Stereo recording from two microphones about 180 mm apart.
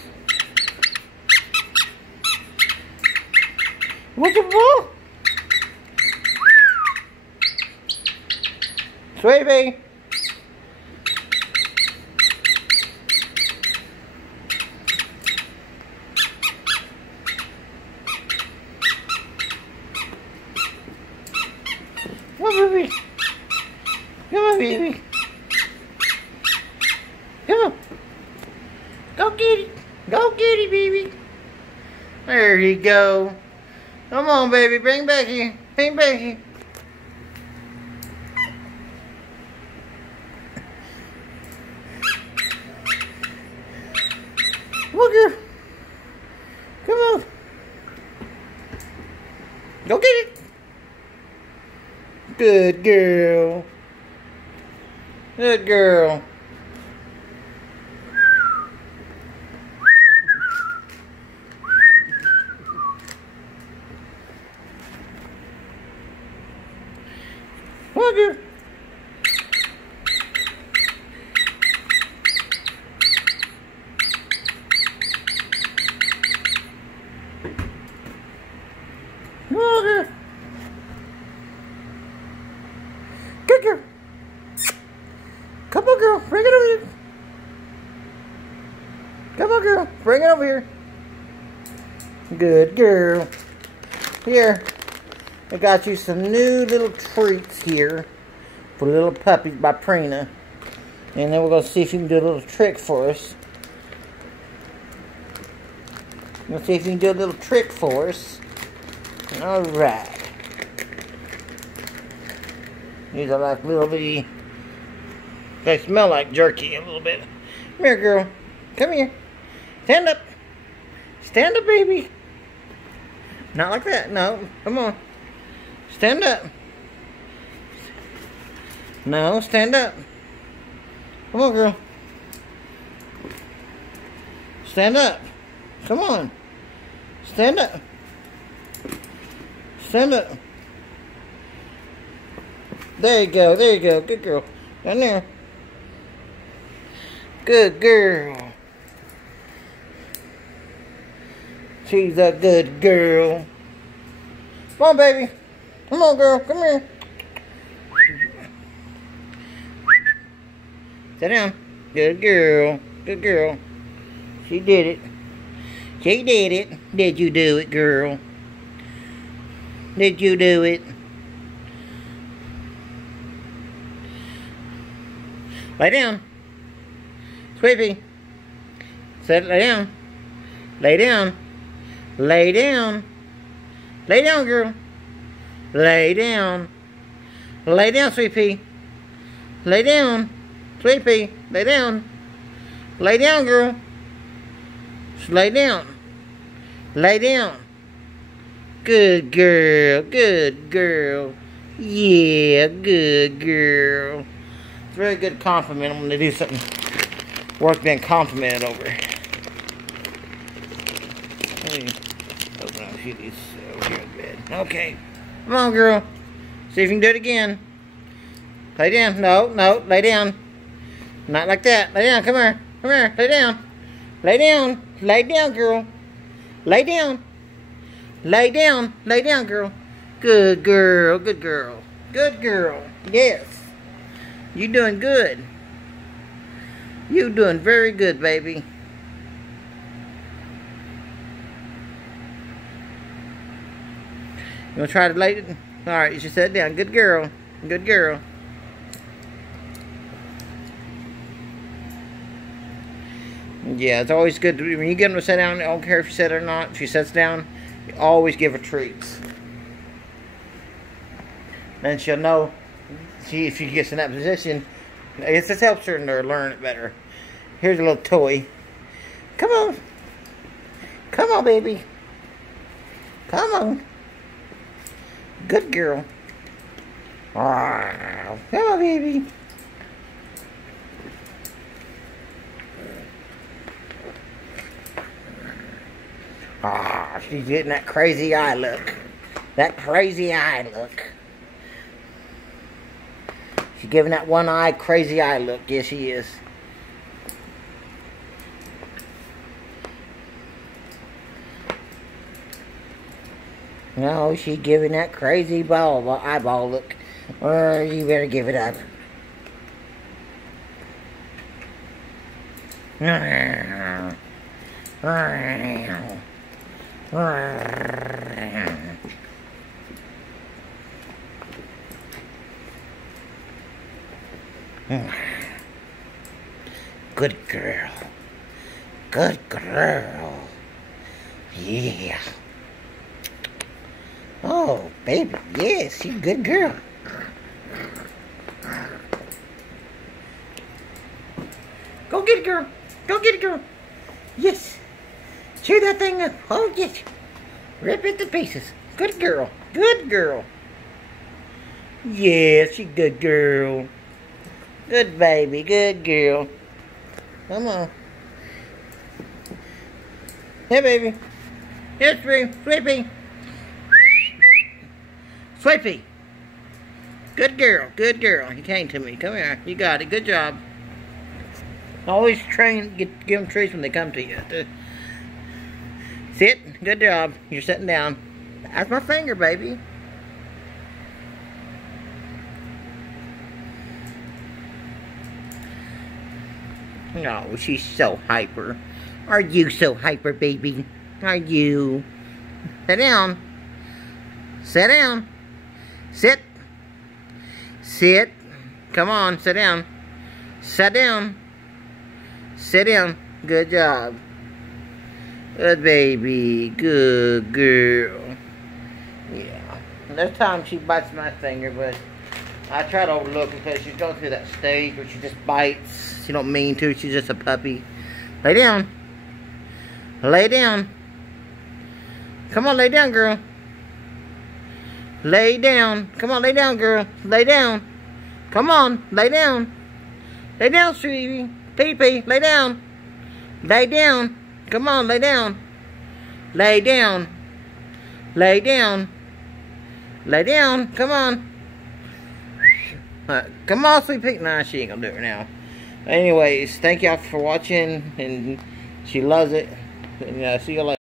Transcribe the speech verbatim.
Look at that! Sweetie! Come on, baby! Come on, baby! Come on! Go get it! Go get it, baby! There you go! Come on, baby, bring back here. Bring back here. Look here. Come on. Go get it. Good girl. Good girl. Look here. Look here. Good girl. Come on, girl. Bring it over here. Come on, girl. Bring it over here. Good girl. Here. I got you some new little treats here for little puppies by Prina. And then we're going to see if you can do a little trick for us. Let's see if you can do a little trick for us. Alright. These are like little bitty. They smell like jerky a little bit. Come here, girl. Come here. Stand up. Stand up, baby. Not like that. No. Come on. Stand up. No, stand up. Come on, girl. Stand up. Come on. Stand up. Stand up. There you go. There you go. Good girl. Down there. Good girl. She's a good girl. Come on, baby. Come on, girl. Come here. Sit down. Good girl. Good girl. She did it. She did it. Did you do it, girl? Did you do it? Lay down. Sweetie. Sit, lay down. Lay down. Lay down. Lay down, girl. Lay down. Lay down, Sweet Pea. Lay down. Sweet Pea. Lay down. Lay down, girl. Just lay down. Lay down. Good girl. Good girl. Yeah, good girl. It's a very good compliment when they do something worth being complimented over. Let me open up a few of these over here in bed. Okay. Come on, girl. See if you can do it again. Lay down. No, no. Lay down. Not like that. Lay down. Come here. Come here. Lay down. Lay down. Lay down, girl. Lay down. Lay down. Lay down, girl. Good girl. Good girl. Good girl. Yes. You doing good. You doing very good, baby. You want to try to lay it? Alright, you should sit down. Good girl. Good girl. Yeah, it's always good to, when you get them to sit down, I don't care if you sit or not, if she sits down, you always give her treats. And she'll know, she, if she gets in that position, it just helps her to learn it better. Here's a little toy. Come on. Come on, baby. Come on. Good girl. Come on, baby. Ah, she's getting that crazy eye look. That crazy eye look. She's giving that one eye crazy eye look. Yes, she is. No, she's giving that crazy ball, eyeball look. Or you better give it up. Good girl. Good girl. Yeah. Oh, baby. Yes, she's a good girl. Go get it, girl. Go get it, girl. Yes. Chew that thing up. Oh, yes. Rip it to pieces. Good girl. Good girl. Yes, she's a good girl. Good baby. Good girl. Come on. Hey, baby. Yes, baby. Sweepy. Sweepy. Good girl. Good girl. You came to me. Come here. You got it. Good job. Always train, get, give them treats when they come to you. Sit. Good job. You're sitting down. That's my finger, baby. Oh, she's so hyper. Are you so hyper, baby? Are you? Sit down. Sit down. Sit. Sit. Come on, sit down. Sit down. Sit down. Good job. Good baby. Good girl. Yeah. There's times she bites my finger, but I try to overlook it because she's going through that stage where she just bites. She don't mean to. She's just a puppy. Lay down. Lay down. Come on, lay down, girl. Lay down. Come on, lay down, girl. Lay down. Come on, lay down. Lay down, sweetie. Pee-pee, lay down. Lay down. Come on, lay down. Lay down. Lay down. Lay down. Come on. Uh, come on, sweet pea. Nah, she ain't gonna do it now. Anyways, thank y'all for watching, and she loves it. And uh, see you later.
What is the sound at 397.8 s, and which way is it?
Speech, 20° left (ahead or behind).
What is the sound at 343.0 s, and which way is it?
A woman's voice, 10° left (ahead or behind).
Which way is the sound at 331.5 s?
15° left (ahead or behind).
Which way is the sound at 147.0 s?
30° left (ahead or behind).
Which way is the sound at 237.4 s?
5° left (ahead or behind).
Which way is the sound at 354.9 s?
15° left (ahead or behind).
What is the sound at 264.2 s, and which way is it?
Speech, 15° left (ahead or behind).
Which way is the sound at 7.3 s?
50° left (ahead or behind).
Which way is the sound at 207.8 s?
Centre (ahead or behind).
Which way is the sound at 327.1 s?
15° left (ahead or behind).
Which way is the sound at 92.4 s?
10° right (ahead or behind).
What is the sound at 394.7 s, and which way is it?
Speech, 20° left (ahead or behind).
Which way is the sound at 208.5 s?
10° right (ahead or behind).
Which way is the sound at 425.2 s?
15° left (ahead or behind).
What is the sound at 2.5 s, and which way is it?
Squeak, 55° left (ahead or behind).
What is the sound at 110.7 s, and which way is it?
Crumpling, 40° right (ahead or behind).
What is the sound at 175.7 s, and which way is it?
Speech, centre (ahead or behind).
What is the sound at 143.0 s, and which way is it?
Speech, 40° left (ahead or behind).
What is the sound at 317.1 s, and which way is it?
Speech, 10° left (ahead or behind).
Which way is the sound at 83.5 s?
10° right (ahead or behind).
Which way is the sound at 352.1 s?
10° left (ahead or behind).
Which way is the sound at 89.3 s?
15° right (ahead or behind).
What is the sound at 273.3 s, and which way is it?
Speech, 20° left (ahead or behind).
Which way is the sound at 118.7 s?
15° left (ahead or behind).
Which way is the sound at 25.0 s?
20° left (ahead or behind).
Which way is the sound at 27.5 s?
10° left (ahead or behind).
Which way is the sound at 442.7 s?
20° left (ahead or behind).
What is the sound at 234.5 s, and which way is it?
Speech, 5° left (ahead or behind).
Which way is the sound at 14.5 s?
50° left (ahead or behind).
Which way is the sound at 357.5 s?
25° right (ahead or behind).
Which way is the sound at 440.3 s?
10° left (ahead or behind).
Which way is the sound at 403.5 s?
20° left (ahead or behind).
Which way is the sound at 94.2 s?
20° right (ahead or behind).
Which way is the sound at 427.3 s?
15° left (ahead or behind).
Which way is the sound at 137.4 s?
40° left (ahead or behind).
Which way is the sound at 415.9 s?
15° left (ahead or behind).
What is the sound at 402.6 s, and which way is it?
Speech, 15° left (ahead or behind).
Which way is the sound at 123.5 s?
15° left (ahead or behind).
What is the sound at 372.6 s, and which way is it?
A man's voice, 10° left (ahead or behind).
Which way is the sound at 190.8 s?
5° right (ahead or behind).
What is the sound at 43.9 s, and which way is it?
Squeak, 50° right (ahead or behind).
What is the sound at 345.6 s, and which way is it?
Speech, 10° left (ahead or behind).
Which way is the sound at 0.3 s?
90° left.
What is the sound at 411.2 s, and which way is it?
Speech, 15° right (ahead or behind).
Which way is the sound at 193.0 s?
5° right (ahead or behind).